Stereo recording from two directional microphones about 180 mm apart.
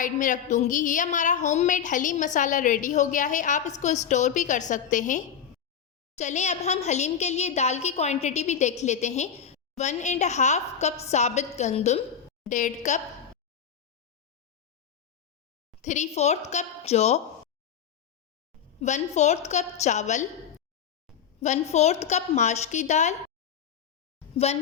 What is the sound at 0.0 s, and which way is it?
A woman's voice, 45° left (ahead or behind).